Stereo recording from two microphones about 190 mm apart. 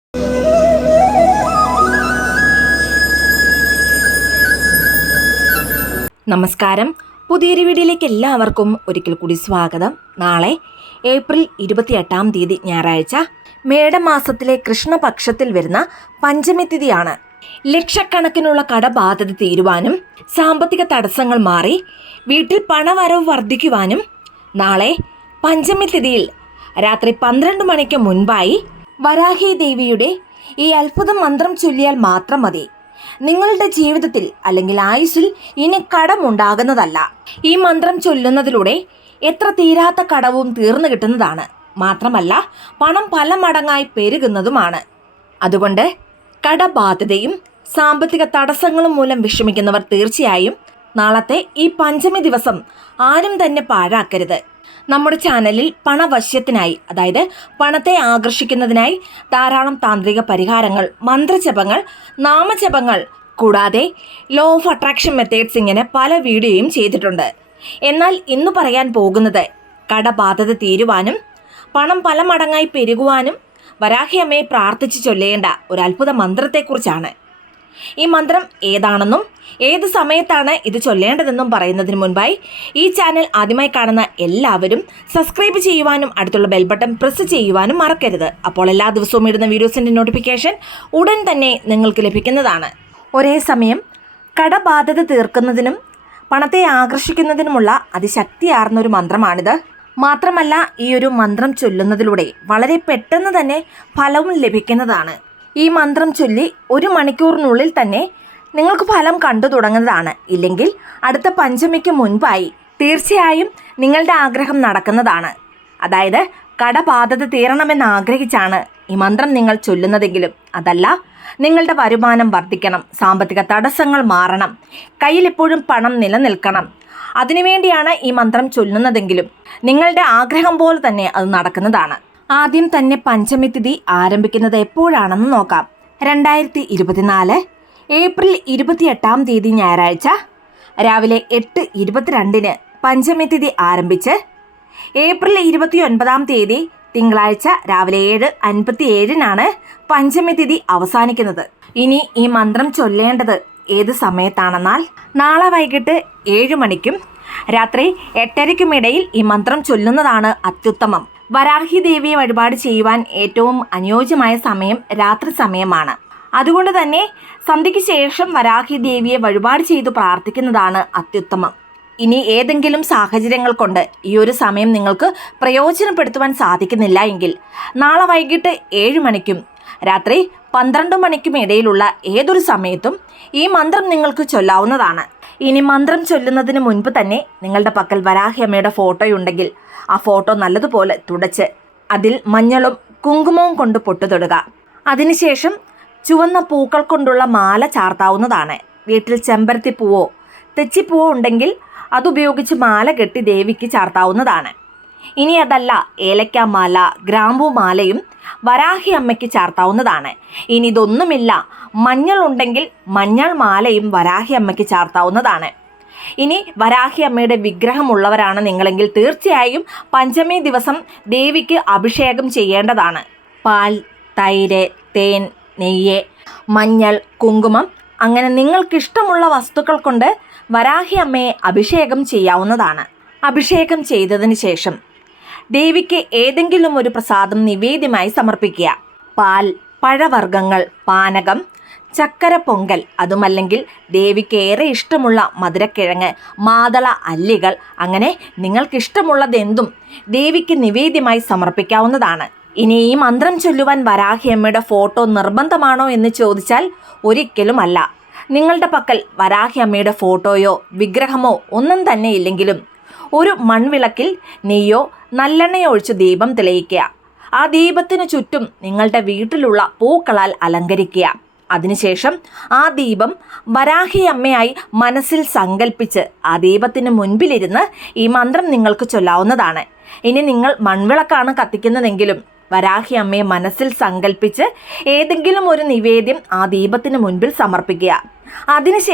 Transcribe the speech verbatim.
നമസ്കാരം. പുതിയൊരു വീഡിയോയിലേക്ക് എല്ലാവർക്കും ഒരിക്കൽ കൂടി സ്വാഗതം. നാളെ ഏപ്രിൽ ഇരുപത്തിയെട്ടാം തീയതി ഞായറാഴ്ച മേടമാസത്തിലെ കൃഷ്ണപക്ഷത്തിൽ വരുന്ന പഞ്ചമി തിഥിയാണ്. ലക്ഷക്കണക്കിനുള്ള കടബാധ്യത തീരുവാനും സാമ്പത്തിക തടസ്സങ്ങൾ മാറി വീട്ടിൽ പണവരവ് വർദ്ധിക്കുവാനും നാളെ പഞ്ചമി തിഥിയിൽ രാത്രി പന്ത്രണ്ട് മണിക്ക് മുൻപായി വരാഹി ദേവിയുടെ ഈ അത്ഭുത മന്ത്രം ചൊല്ലിയാൽ മാത്രം മതി. നിങ്ങളുടെ ജീവിതത്തിൽ അല്ലെങ്കിൽ ആയുസ്സിൽ ഇനി കടമുണ്ടാകുന്നതല്ല. ഈ മന്ത്രം ചൊല്ലുന്നതിലൂടെ എത്ര തീരാത്ത കടവും തീർന്നു കിട്ടുന്നതാണ്. മാത്രമല്ല പണം പല മടങ്ങായി പെരുകുന്നതുമാണ്. അതുകൊണ്ട് കടബാധ്യതയും സാമ്പത്തിക തടസ്സങ്ങളും മൂലം വിഷമിക്കുന്നവർ തീർച്ചയായും നാളത്തെ ഈ പഞ്ചമി ദിവസം ആരും തന്നെ പാഴാക്കരുത്. നമ്മുടെ ചാനലിൽ പണവശ്യത്തിനായി, അതായത് പണത്തെ ആകർഷിക്കുന്നതിനായി ധാരാളം താന്ത്രിക പരിഹാരങ്ങൾ, മന്ത്രജപങ്ങൾ, നാമജപങ്ങൾ കൂടാതെ ലോ ഓഫ് അട്രാക്ഷൻ മെത്തേഡ്സ് ഇങ്ങനെ പല വീഡിയോയും ചെയ്തിട്ടുണ്ട്. എന്നാൽ ഇന്ന് പറയാൻ പോകുന്നത് കടബാധ്യത തീരുവാനും പണം പല മടങ്ങായി പെരുകുവാനും വരാഹി അമ്മയെ പ്രാർത്ഥിച്ച് ചൊല്ലേണ്ട ഒരു അത്ഭുത മന്ത്രത്തെക്കുറിച്ചാണ്. ഈ മന്ത്രം ഏതാണെന്നും ഏത് സമയത്താണ് ഇത് ചൊല്ലേണ്ടതെന്നും പറയുന്നതിന് മുൻപായി ഈ ചാനൽ ആദ്യമായി കാണുന്ന എല്ലാവരും സബ്സ്ക്രൈബ് ചെയ്യുവാനും അടുത്തുള്ള ബെൽ ബട്ടൺ പ്രസ് ചെയ്യുവാനും മറക്കരുത്. അപ്പോൾ എല്ലാ ദിവസവും ഇടുന്ന വീഡിയോസിൻ്റെ നോട്ടിഫിക്കേഷൻ ഉടൻ തന്നെ നിങ്ങൾക്ക് ലഭിക്കുന്നതാണ്. ഒരേ സമയം കടബാധ്യത തീർക്കുന്നതിനും പണത്തെ ആകർഷിക്കുന്നതിനുമുള്ള അതിശക്തിയാർന്ന ഒരു മന്ത്രമാണിത്. മാത്രമല്ല ഈ ഒരു മന്ത്രം ചൊല്ലുന്നതിലൂടെ വളരെ പെട്ടെന്ന് തന്നെ ഫലവും ലഭിക്കുന്നതാണ്. ഈ മന്ത്രം ചൊല്ലി ഒരു മണിക്കൂറിനുള്ളിൽ തന്നെ നിങ്ങൾക്ക് ഫലം കണ്ടു തുടങ്ങുന്നതാണ്. ഇല്ലെങ്കിൽ അടുത്ത പഞ്ചമിക്ക് മുൻപായി തീർച്ചയായും നിങ്ങളുടെ ആഗ്രഹം നടക്കുന്നതാണ്. അതായത് കടബാധ്യത തീരണമെന്ന് ആഗ്രഹിച്ചാണ് ഈ മന്ത്രം നിങ്ങൾ ചൊല്ലുന്നതെങ്കിലും അതല്ല, നിങ്ങളുടെ വരുമാനം വർദ്ധിക്കണം, സാമ്പത്തിക തടസ്സങ്ങൾ മാറണം, കയ്യിൽ എപ്പോഴും പണം നിലനിൽക്കണം, അതിനുവേണ്ടിയാണ് ഈ മന്ത്രം ചൊല്ലുന്നതെങ്കിലും നിങ്ങളുടെ ആഗ്രഹം പോലെ തന്നെ അത് നടക്കുന്നതാണ്. ആദ്യം തന്നെ പഞ്ചമി തിഥി ആരംഭിക്കുന്നത് എപ്പോഴാണെന്ന് നോക്കാം. രണ്ടായിരത്തി ഇരുപത്തിനാല് ഏപ്രിൽ ഇരുപത്തിയെട്ടാം തീയതി ഞായറാഴ്ച രാവിലെ എട്ട് ഇരുപത്തിരണ്ടിന് പഞ്ചമി തിഥി ആരംഭിച്ച് ഏപ്രിൽ ഇരുപത്തി ഒൻപതാം തീയതി തിങ്കളാഴ്ച രാവിലെ ഏഴ് അൻപത്തി ഏഴിനാണ് പഞ്ചമി തിഥി അവസാനിക്കുന്നത്. ഇനി ഈ മന്ത്രം ചൊല്ലേണ്ടത് ഏത് സമയത്താണെന്നാൽ നാളെ വൈകിട്ട് ഏഴ് മണിക്കും രാത്രി എട്ടരയ്ക്കുമിടയിൽ ഈ മന്ത്രം ചൊല്ലുന്നതാണ് അത്യുത്തമം. വരാഹി ദേവിയെ വഴിപാട് ചെയ്യുവാൻ ഏറ്റവും അനുയോജ്യമായ സമയം രാത്രി സമയമാണ്. അതുകൊണ്ട് തന്നെ സന്ധ്യയ്ക്ക് ശേഷം വരാഹി ദേവിയെ വഴിപാട് ചെയ്തു പ്രാർത്ഥിക്കുന്നതാണ് അത്യുത്തമം. ഇനി ഏതെങ്കിലും സാഹചര്യങ്ങൾ കൊണ്ട് ഈ ഒരു സമയം നിങ്ങൾക്ക് പ്രയോജനപ്പെടുത്തുവാൻ സാധിക്കുന്നില്ല എങ്കിൽ നാളെ വൈകിട്ട് ഏഴ് മണിക്കും രാത്രി പന്ത്രണ്ട് മണിക്കും ഇടയിലുള്ള ഏതൊരു സമയത്തും ഈ മന്ത്രം നിങ്ങൾക്ക് ചൊല്ലാവുന്നതാണ്. ഇനി മന്ത്രം ചൊല്ലുന്നതിന് മുൻപ് തന്നെ നിങ്ങളുടെ പക്കൽ വരാഹി അമ്മയുടെ ഫോട്ടോയുണ്ടെങ്കിൽ ആ ഫോട്ടോ നല്ലതുപോലെ തുടച്ച് അതിൽ മഞ്ഞളും കുങ്കുമവും കൊണ്ട് പൊട്ടുതൊടുക. അതിനുശേഷം ചുവന്ന പൂക്കൾ കൊണ്ടുള്ള മാല ചാർത്താവുന്നതാണ്. വീട്ടിൽ ചെമ്പരത്തി പൂവോ തെച്ചിപ്പൂവോ ഉണ്ടെങ്കിൽ അതുപയോഗിച്ച് മാല കെട്ടി ദേവിക്ക് ചാർത്താവുന്നതാണ്. ഇനി അതല്ല, ഏലക്ക മാല, ഗ്രാമ്പൂ മാലയും വരാഹി അമ്മയ്ക്ക് ചാർത്താവുന്നതാണ്. ഇനി ഇതൊന്നുമില്ല, മഞ്ഞൾ ഉണ്ടെങ്കിൽ മഞ്ഞൾ മാലയും വരാഹി അമ്മയ്ക്ക് ചാർത്താവുന്നതാണ്. ഇനി വരാഹി അമ്മയുടെ വിഗ്രഹമുള്ളവരാണ് നിങ്ങളെങ്കിൽ തീർച്ചയായും പഞ്ചമി ദിവസം ദേവിക്ക് അഭിഷേകം ചെയ്യേണ്ടതാണ്. പാൽ, തൈര്, തേൻ, നെയ്യ്, മഞ്ഞൾ, കുങ്കുമം അങ്ങനെ നിങ്ങൾക്കിഷ്ടമുള്ള വസ്തുക്കൾ കൊണ്ട് വരാഹി അമ്മയെ അഭിഷേകം ചെയ്യാവുന്നതാണ്. അഭിഷേകം ചെയ്തതിന് ശേഷം ദേവിക്ക് ഏതെങ്കിലും ഒരു പ്രസാദം നിവേദ്യമായി സമർപ്പിക്കുക. പാൽ, പഴവർഗ്ഗങ്ങൾ, പാനകം, ചക്കര പൊങ്കൽ, അതുമല്ലെങ്കിൽ ദേവിക്ക് ഏറെ ഇഷ്ടമുള്ള മധുരക്കിഴങ്ങ്, മാതള അല്ലികൾ, അങ്ങനെ നിങ്ങൾക്കിഷ്ടമുള്ളതെന്തും ദേവിക്ക് നിവേദ്യമായി സമർപ്പിക്കാവുന്നതാണ്. ഇനി ഈ മന്ത്രം ചൊല്ലുവാൻ വരാഹി അമ്മയുടെ ഫോട്ടോ നിർബന്ധമാണോ എന്ന് ചോദിച്ചാൽ ഒരിക്കലും അല്ല. നിങ്ങളുടെ പക്കൽ വരാഹി അമ്മയുടെ ഫോട്ടോയോ വിഗ്രഹമോ ഒന്നും തന്നെ ഇല്ലെങ്കിലും ഒരു മൺവിളക്കിൽ നെയ്യോ നല്ലെണ്ണയോ ഒഴിച്ച് ദീപം തെളിയിക്കുക. ആ ദീപത്തിനു ചുറ്റും നിങ്ങളുടെ വീട്ടിലുള്ള പൂക്കളാൽ അലങ്കരിക്കുക. അതിനുശേഷം ആ ദീപം വരാഹി അമ്മയായി മനസ്സിൽ സങ്കല്പിച്ച് ആ ദീപത്തിന് മുൻപിലിരുന്ന് ഈ മന്ത്രം നിങ്ങൾക്ക് ചൊല്ലാവുന്നതാണ്. ഇനി നിങ്ങൾ മൺവിളക്കാണ് കത്തിക്കുന്നതെങ്കിലും വരാഹി അമ്മയെ മനസ്സിൽ സങ്കല്പിച്ച് ഏതെങ്കിലും ഒരു നിവേദ്യം ആ ദീപത്തിന് മുൻപിൽ സമർപ്പിക്കുക. അതിനുശേഷം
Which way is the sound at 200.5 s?
10° right (ahead or behind).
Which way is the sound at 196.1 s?
5° right (ahead or behind).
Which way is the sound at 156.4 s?
10° right (ahead or behind).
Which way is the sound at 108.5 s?
10° left (ahead or behind).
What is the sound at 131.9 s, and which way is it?
A woman's voice, 20° right (ahead or behind).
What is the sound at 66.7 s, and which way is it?
A woman's voice, 25° right (ahead or behind).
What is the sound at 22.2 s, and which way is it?
A woman's voice, 30° right (ahead or behind).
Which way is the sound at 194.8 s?
10° left (ahead or behind).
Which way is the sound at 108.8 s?
10° right (ahead or behind).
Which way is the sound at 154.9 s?
5° left (ahead or behind).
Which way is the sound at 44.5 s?
20° right (ahead or behind).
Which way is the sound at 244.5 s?
5° right (ahead or behind).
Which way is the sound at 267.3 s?
5° right (ahead or behind).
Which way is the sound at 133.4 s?
20° right (ahead or behind).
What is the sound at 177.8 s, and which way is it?
A woman's voice, centre (ahead or behind).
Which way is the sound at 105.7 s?
10° right (ahead or behind).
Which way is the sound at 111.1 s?
15° right (ahead or behind).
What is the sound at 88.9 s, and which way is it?
Speech, 25° right (ahead or behind).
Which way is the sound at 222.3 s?
5° right (ahead or behind).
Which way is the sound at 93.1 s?
15° right (ahead or behind).